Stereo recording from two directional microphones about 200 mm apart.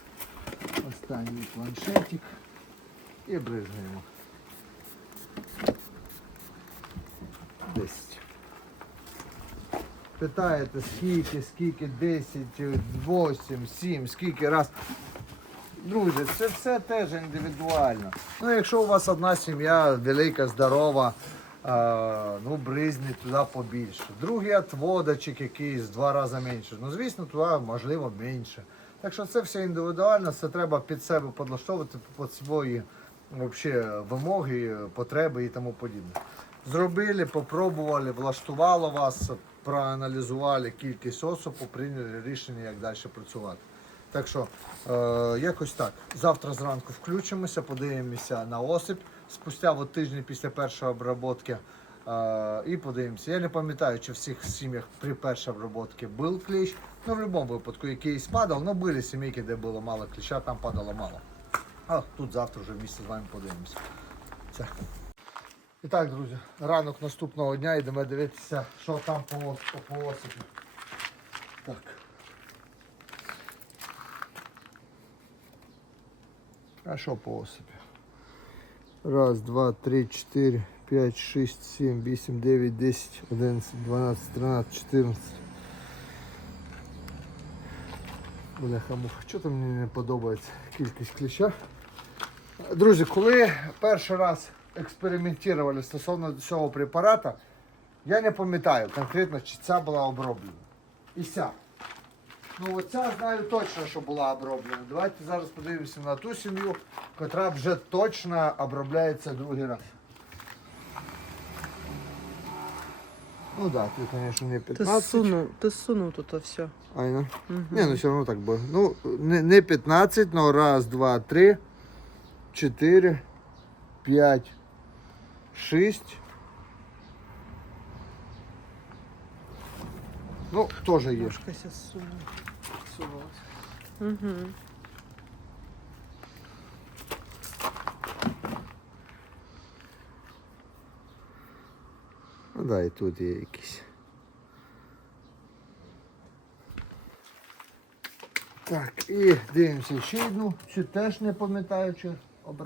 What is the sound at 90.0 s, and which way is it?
Speech, 15° left (ahead or behind).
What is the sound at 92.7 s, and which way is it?
Speech, 25° left (ahead or behind).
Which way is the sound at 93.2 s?
5° left (ahead or behind).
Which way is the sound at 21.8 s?
10° right (ahead or behind).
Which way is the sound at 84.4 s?
10° left (ahead or behind).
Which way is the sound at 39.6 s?
10° right (ahead or behind).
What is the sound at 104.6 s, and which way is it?
Speech, centre (ahead or behind).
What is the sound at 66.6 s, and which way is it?
Speech, 5° right (ahead or behind).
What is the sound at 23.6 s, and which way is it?
Speech, 5° right (ahead or behind).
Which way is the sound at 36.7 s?
10° right (ahead or behind).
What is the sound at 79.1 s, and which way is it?
Speech, 10° left (ahead or behind).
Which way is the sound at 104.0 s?
10° left (ahead or behind).